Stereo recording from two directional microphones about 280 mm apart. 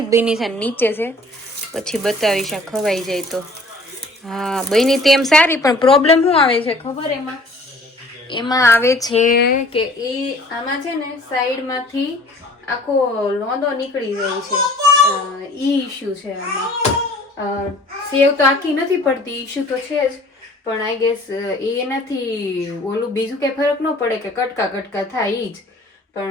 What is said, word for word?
બની છે નીચે છે, પછી બતાવીશ આ ખવાઈ જાય તો. હા બની તેમ સારી, પણ પ્રોબ્લેમ શું આવે છે ખબર? એમાં એમાં આવે છે કે એ આમાં છે ને સાઈડમાંથી આખો લોંદો નીકળી જાય છે, ઈ ઇશ્યુ છે આમાં. સેવ તો આખી નથી પડતી, ઇશ્યુ તો છે જ, પણ આઈ ગેસ એનાથી ઓલું બીજું કઈ ફરક ન પડે કે કટકા કટકા થાય ઈ જ.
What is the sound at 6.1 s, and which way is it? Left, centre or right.
A woman's voice, left.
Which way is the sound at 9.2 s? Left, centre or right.
Left.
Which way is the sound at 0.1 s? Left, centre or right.
Centre.